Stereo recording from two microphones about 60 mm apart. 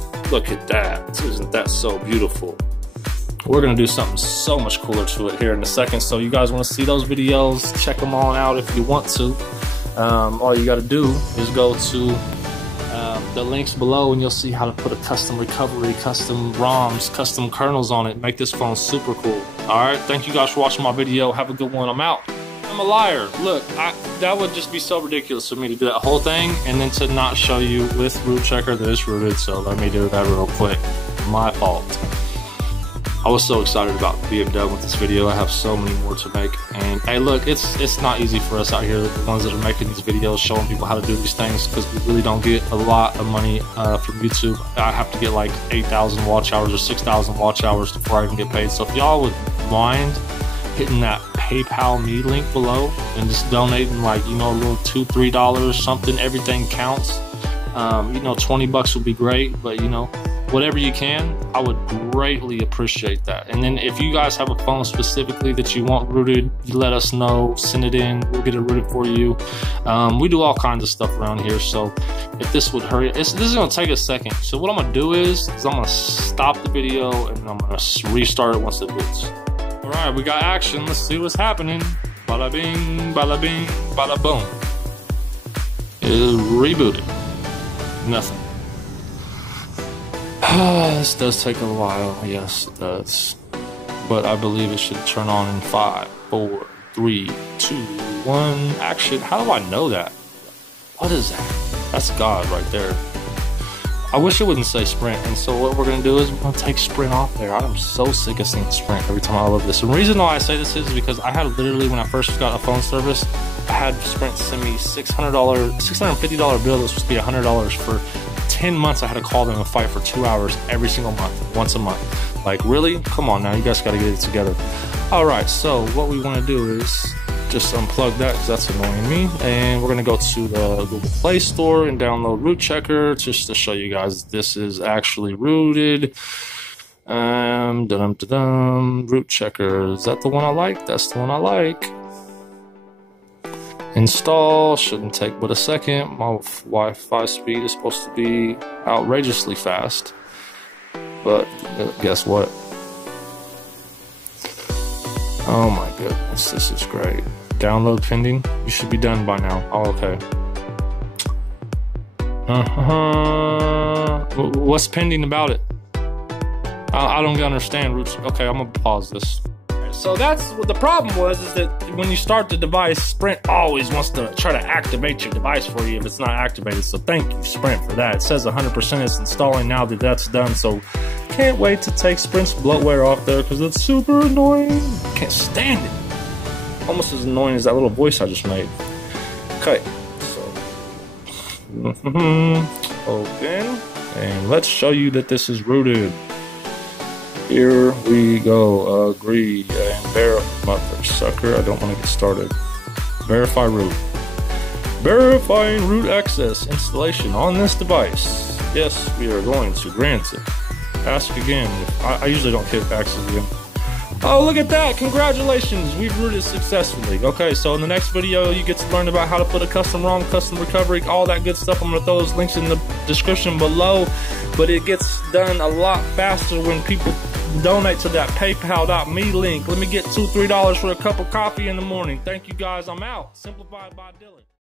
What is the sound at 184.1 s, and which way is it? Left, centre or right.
Speech, left.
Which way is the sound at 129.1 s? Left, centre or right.
Left.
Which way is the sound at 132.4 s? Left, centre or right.
Left.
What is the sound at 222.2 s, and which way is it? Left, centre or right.
Speech, left.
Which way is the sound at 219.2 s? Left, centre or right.
Centre.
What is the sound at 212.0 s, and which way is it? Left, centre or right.
Speech, left.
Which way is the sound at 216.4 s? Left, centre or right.
Left.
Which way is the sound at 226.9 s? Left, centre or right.
Left.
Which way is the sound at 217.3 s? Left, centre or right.
Centre.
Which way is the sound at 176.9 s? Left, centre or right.
Left.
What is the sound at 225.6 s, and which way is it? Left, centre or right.
Music, left.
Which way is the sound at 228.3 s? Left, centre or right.
Left.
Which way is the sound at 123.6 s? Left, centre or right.
Left.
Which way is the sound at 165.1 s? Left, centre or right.
Centre.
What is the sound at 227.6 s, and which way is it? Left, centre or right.
Speech, left.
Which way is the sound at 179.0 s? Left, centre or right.
Left.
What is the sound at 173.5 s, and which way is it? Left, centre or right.
Speech, left.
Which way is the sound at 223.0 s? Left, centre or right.
Centre.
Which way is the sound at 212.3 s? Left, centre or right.
Left.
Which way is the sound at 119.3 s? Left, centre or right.
Left.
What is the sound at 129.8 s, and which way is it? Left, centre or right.
Speech, centre.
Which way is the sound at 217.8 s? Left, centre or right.
Centre.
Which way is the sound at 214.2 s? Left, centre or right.
Left.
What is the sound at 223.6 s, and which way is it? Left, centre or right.
Music, centre.